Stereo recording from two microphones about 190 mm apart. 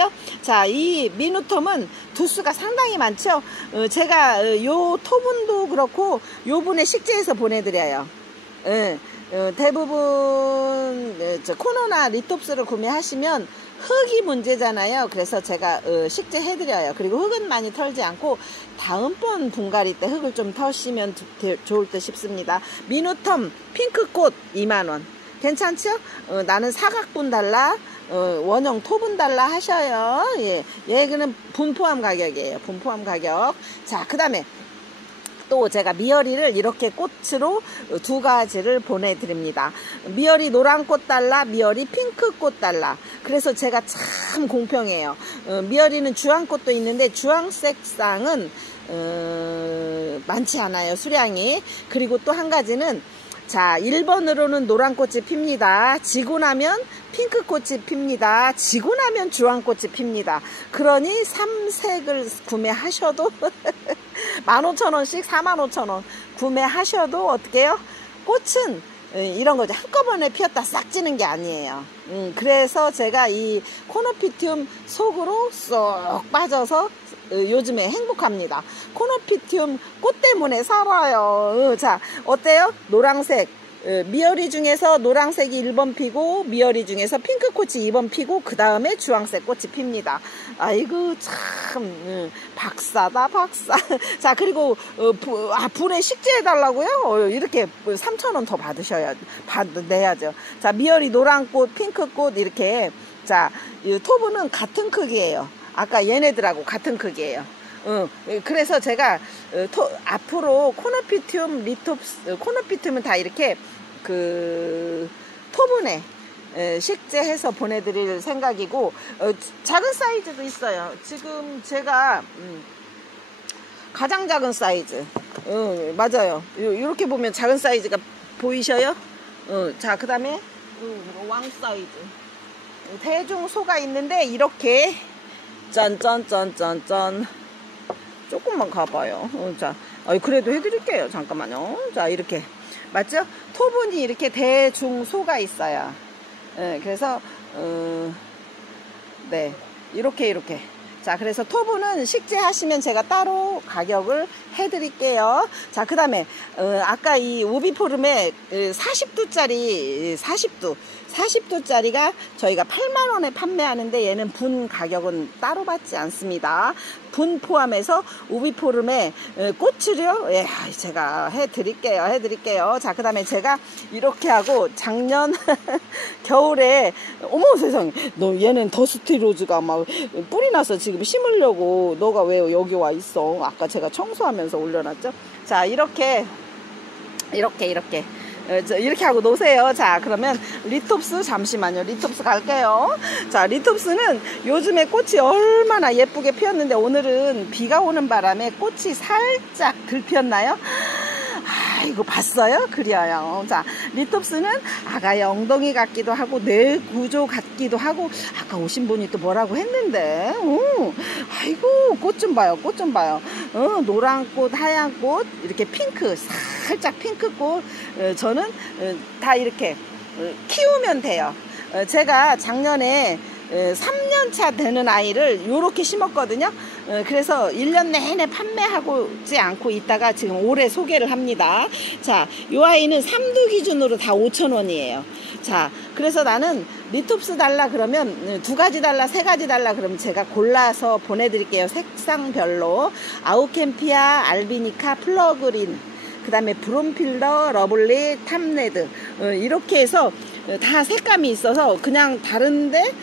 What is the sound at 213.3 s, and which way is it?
Speech, 10° left (ahead or behind).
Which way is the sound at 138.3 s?
15° left (ahead or behind).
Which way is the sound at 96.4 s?
5° left (ahead or behind).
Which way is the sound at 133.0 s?
25° right (ahead or behind).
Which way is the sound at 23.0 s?
15° left (ahead or behind).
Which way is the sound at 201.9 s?
10° left (ahead or behind).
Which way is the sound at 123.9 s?
5° right (ahead or behind).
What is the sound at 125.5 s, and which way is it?
Speech, 15° left (ahead or behind).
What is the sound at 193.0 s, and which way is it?
Speech, 10° left (ahead or behind).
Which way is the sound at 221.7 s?
10° left (ahead or behind).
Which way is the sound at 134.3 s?
10° left (ahead or behind).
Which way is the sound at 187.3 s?
Centre (ahead or behind).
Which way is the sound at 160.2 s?
15° left (ahead or behind).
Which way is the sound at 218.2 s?
Centre (ahead or behind).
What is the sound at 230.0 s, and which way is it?
A woman's voice, 25° left (ahead or behind).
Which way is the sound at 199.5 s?
10° left (ahead or behind).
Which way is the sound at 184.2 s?
20° left (ahead or behind).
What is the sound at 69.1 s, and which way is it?
Speech, 15° left (ahead or behind).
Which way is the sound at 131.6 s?
30° right (ahead or behind).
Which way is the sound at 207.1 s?
5° left (ahead or behind).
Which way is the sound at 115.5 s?
15° left (ahead or behind).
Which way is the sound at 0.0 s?
25° left (ahead or behind).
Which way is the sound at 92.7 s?
20° left (ahead or behind).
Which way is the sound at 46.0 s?
20° left (ahead or behind).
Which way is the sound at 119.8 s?
5° right (ahead or behind).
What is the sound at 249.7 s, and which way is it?
A woman's voice, 20° left (ahead or behind).